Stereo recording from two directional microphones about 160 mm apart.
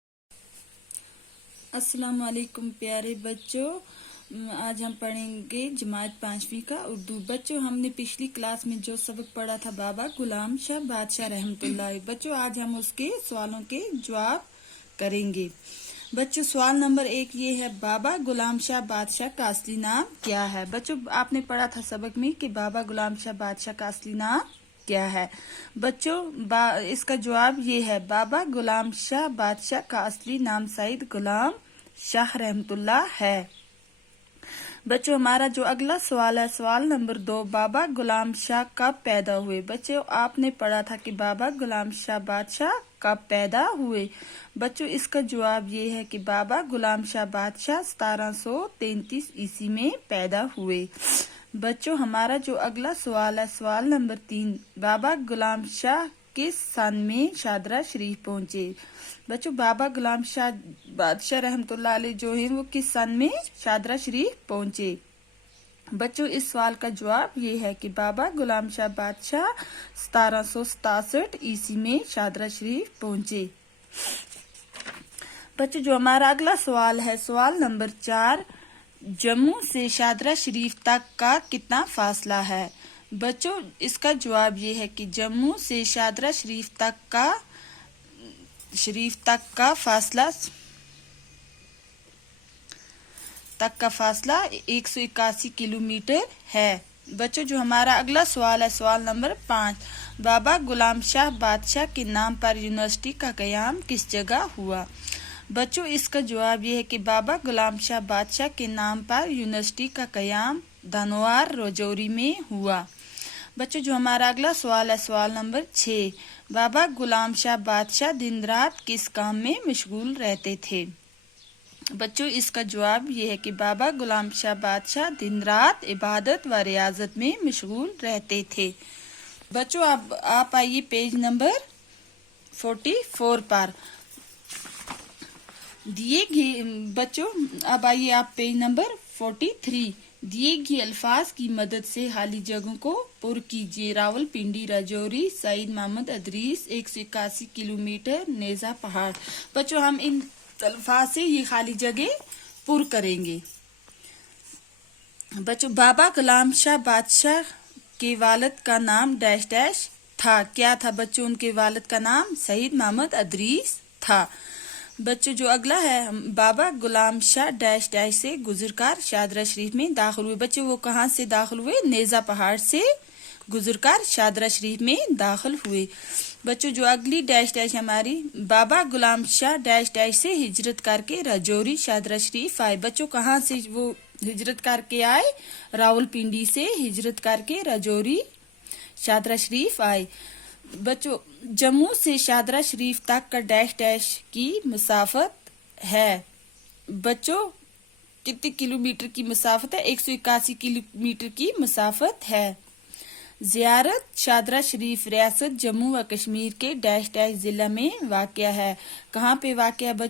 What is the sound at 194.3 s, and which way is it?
A woman's voice, 30° left (ahead or behind).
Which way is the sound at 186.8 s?
55° left (ahead or behind).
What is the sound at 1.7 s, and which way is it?
Speech, 40° left (ahead or behind).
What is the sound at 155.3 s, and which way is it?
Speech, 50° left (ahead or behind).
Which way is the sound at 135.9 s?
40° left (ahead or behind).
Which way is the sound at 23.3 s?
20° left (ahead or behind).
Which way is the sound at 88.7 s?
15° left (ahead or behind).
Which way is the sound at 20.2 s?
25° left (ahead or behind).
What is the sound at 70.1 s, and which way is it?
Speech, 25° left (ahead or behind).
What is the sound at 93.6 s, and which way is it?
A woman's voice, 15° left (ahead or behind).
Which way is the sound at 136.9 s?
30° left (ahead or behind).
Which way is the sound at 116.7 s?
10° left (ahead or behind).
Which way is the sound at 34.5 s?
15° left (ahead or behind).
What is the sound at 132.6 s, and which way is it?
Speech, 50° left (ahead or behind).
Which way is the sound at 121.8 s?
10° left (ahead or behind).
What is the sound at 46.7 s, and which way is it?
Speech, 20° left (ahead or behind).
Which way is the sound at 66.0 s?
20° left (ahead or behind).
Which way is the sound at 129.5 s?
30° left (ahead or behind).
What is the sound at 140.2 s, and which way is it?
A woman's voice, 40° left (ahead or behind).